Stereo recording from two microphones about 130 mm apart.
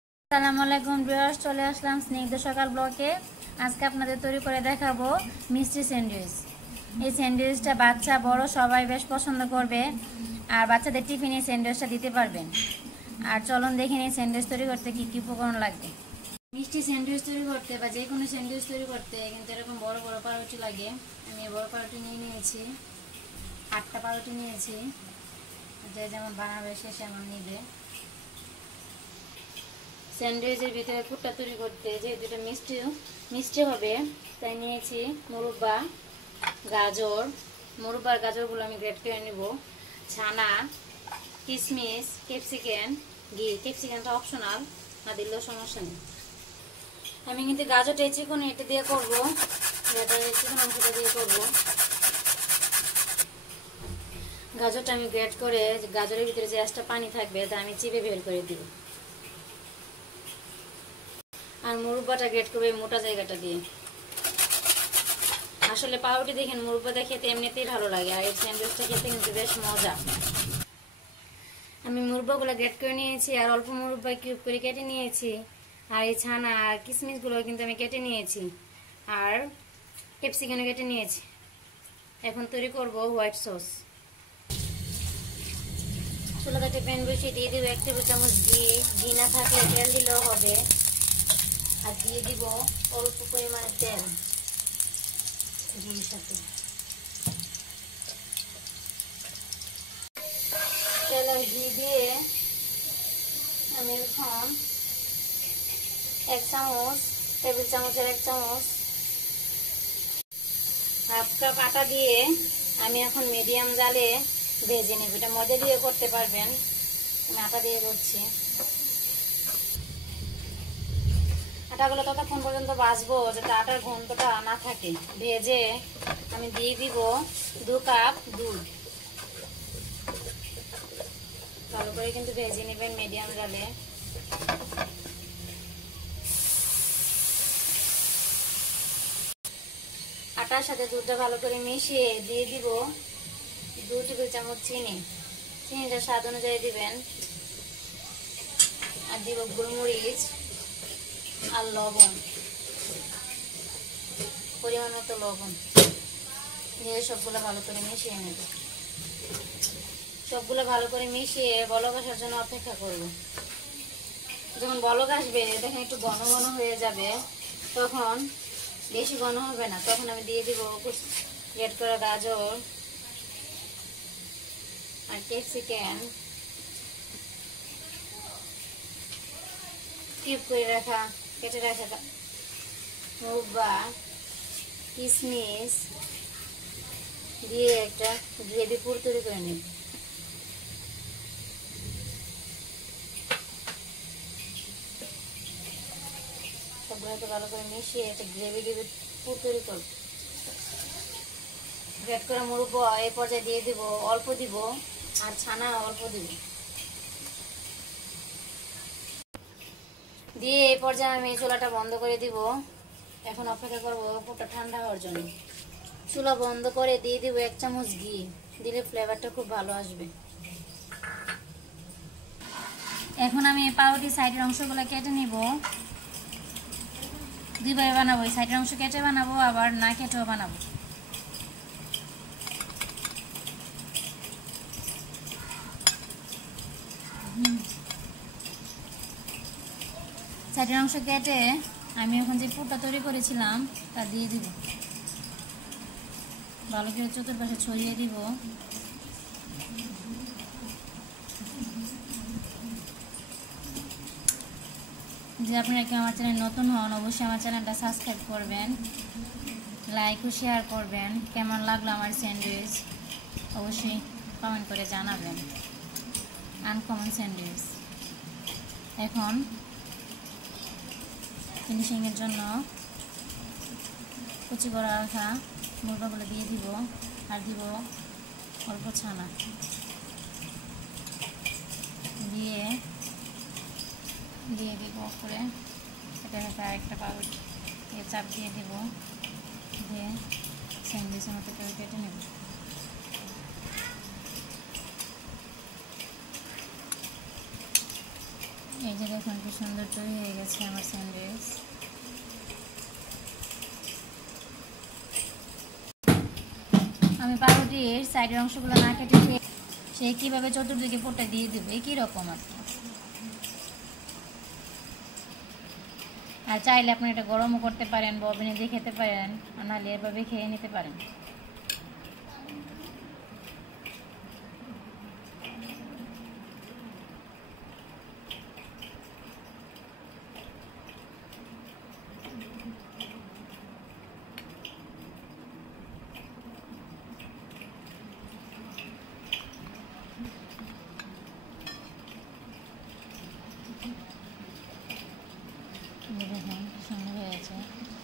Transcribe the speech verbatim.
আসসালামু আলাইকুম ভিউয়ার্স, চলে আসলাম স্নিগ্ধ সকাল ব্লকে। আজকে আপনাদের তৈরি করে দেখাবো মিষ্টি স্যান্ডউইচ। এই স্যান্ডউইচটা বাচ্চা বড় সবাই বেশ পছন্দ করবে, আর বাচ্চাদের টিফিনে স্যান্ডউইচটা দিতে পারবেন। আর চলুন দেখে নিই স্যান্ডউইচ তৈরি করতে কি কি উপকরণ লাগবে। মিষ্টি স্যান্ডউইচ তৈরি করতে বা যে কোনো স্যান্ডউইচ তৈরি করতে কিন্তু এরকম বড় বড় পাউরুটি লাগে। আমি বড় পাউরুটি নিয়ে নিয়েছি, আটটা পাউরুটি নিয়েছি। যে যেমন বানাবে সে সেমন নিবে। স্যান্ডউইচের ভিতরে পুরটা তৈরি করতে যেহেতু এটা মিষ্টি মিষ্টি হবে তাই নিয়েছি মুরব্বা, গাজর, মুরব্বার গাজরগুলো আমি গ্রেট করে নেব, ছানা, কিশমিশ, ক্যাপসিকাম, ঘি। ক্যাপসিকামটা অপশনাল, না দিলেও সমস্যা নেই। আমি কিন্তু গাজরটা চিকন এটা দিয়ে করবো, এটা চিকন অংশটা দিয়ে করবো। গাজরটা আমি গ্রেট করে গাজরের ভিতরে যে একটা পানি থাকবে তা আমি চিপে বের করে দিব। আর মুরব্বাটা গ্রেট করবে মোটা জায়গাটা দিয়ে। আসলে পাউরুটি দেখেন মুরব্বাটা খেতে এমনিতেই ভালো লাগে, আর এই স্যান্ডউইচটা খেতে কিন্তু বেশ মজা। আমি মুরব্বাগুলো গ্রেট করে নিয়েছি, আর অল্প মুরব্বা কিউব করে কেটে নিয়েছি। আর এই ছানা আর কিশমিশগুলো কিন্তু আমি কেটে নিয়েছি, আর ক্যাপসিকামও কেটে নিয়েছি। এখন তৈরি করব হোয়াইট সস। চুলাতে প্যান বসিয়ে দিয়ে দেবো এক টেবিল চামচ ঘি। ঘি না থাকলে তেল দিলেও হবে। আর দিয়ে দিব অল্প পরিমাণে তেল ঘির সাথে। তেল আর ঘি দিয়ে আমি এখন এক চামচ টেবিল চামচের এক চামচ হাফ কাপ আটা দিয়ে আমি এখন মিডিয়াম জালে ভেজে নেব। এটা মজা দিয়ে করতে পারবেন, আমি আটা দিয়ে করছি। আটাগুলো ততক্ষণ পর্যন্ত ভাজবো যাতে আটার গন্ধটা না থাকে। ভেজে আমি দিয়ে দিব দু কাপ দুধ। ভালো করে কিন্তু ভেজে নেবেন মিডিয়াম জালে। আটার সাথে দুধটা ভালো করে মিশিয়ে দিয়ে দিব দু টেবিল চামচ চিনি। চিনিটা স্বাদ অনুযায়ী দিবেন। আর দিব গোলমরিচ আর লবণ, পরিমাণ মতো লবণ দিয়ে সবগুলো ভালো করে মিশিয়ে নেব। সবগুলো ভালো করে মিশিয়ে বলক আসার জন্য অপেক্ষা করব। যখন বলক আসবে দেখেন একটু ঘন ঘন হয়ে যাবে, তখন বেশি ঘন হবে না, তখন আমি দিয়ে দিব গ্রেট করা গাজর আর ক্যাপসিকাম কিউব করে রাখা কেটে রাখা মুরব্বা কিশমিশ দিয়ে একটা গ্রেভি পুর তৈরি করে নেব। সবগুলোকে ভালো করে মিশিয়ে একটা গ্রেভি গ্রেভি পুর তৈরি করব। গ্রেট করা মুরব্বা এই পর্যায়ে দিয়ে দিব, অল্প দিব আর ছানা অল্প দিব। দিয়ে এই পর্যায়ে আমি চুলাটা বন্ধ করে দিব। এখন অপেক্ষা করবো পুরটা ঠান্ডা হওয়ার জন্য। চুলা বন্ধ করে দিয়ে দিব এক চামচ ঘি, দিলে ফ্লেভারটা খুব ভালো আসবে। এখন আমি পাউরুটি সাইডের অংশগুলো কেটে নিব। দুইভাবে বানাবো, এই সাইডের অংশ কেটে বানাবো, আবার না কেটেও বানাবো। সাইডের অংশ কেটে আমি এখন যে পুরটা তৈরি করেছিলাম তা দিয়ে দিব। ভালো করে চতুর্পাশে ছড়িয়ে দিব। যে আপনারা কেউ আমার চ্যানেল নতুন হন অবশ্যই আমার চ্যানেলটা সাবস্ক্রাইব করবেন, লাইক ও শেয়ার করবেন। কেমন লাগলো আমার স্যান্ডউইচ অবশ্যই কমেন্ট করে জানাবেন। Uncommon sandwich. এখন ফিনিশিংয়ের জন্য কুচি করা রাখা মুরগাগুলো দিয়ে দিব আর দিব অল্প ছানা দিয়ে দিয়ে দিব করে এটা একটা আরেকটা পাউরুটি দিয়ে চাপ দিয়ে দিব, দিয়ে স্যান্ডউইচের মতো করে কেটে নেব। এই যে দেখুন কি সুন্দর তৈরি হয়ে গেছে আমার স্যান্ডউইচ। আমি পাউরুটির সাইডের অংশগুলো না কেটে সে কিভাবে চতুর্দিকে পুরটা দিয়ে দেবে একই রকম আর কি। আর চাইলে আপনি এটা গরমও করতে পারেন, ওভেনে দিয়ে খেতে পারেন, আর নাহলে এভাবে খেয়ে নিতে পারেন। দেখুন সুন্দর হয়েছে।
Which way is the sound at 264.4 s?
30° right (ahead or behind).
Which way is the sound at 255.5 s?
35° right (ahead or behind).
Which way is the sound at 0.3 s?
15° right (ahead or behind).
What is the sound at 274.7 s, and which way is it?
Speech, 35° right (ahead or behind).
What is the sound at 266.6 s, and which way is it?
A woman's voice, 30° right (ahead or behind).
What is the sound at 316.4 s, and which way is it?
A woman's voice, 40° right (ahead or behind).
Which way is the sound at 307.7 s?
10° right (ahead or behind).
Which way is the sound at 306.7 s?
25° right (ahead or behind).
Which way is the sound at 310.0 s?
35° right (ahead or behind).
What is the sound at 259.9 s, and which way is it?
A woman's voice, 35° right (ahead or behind).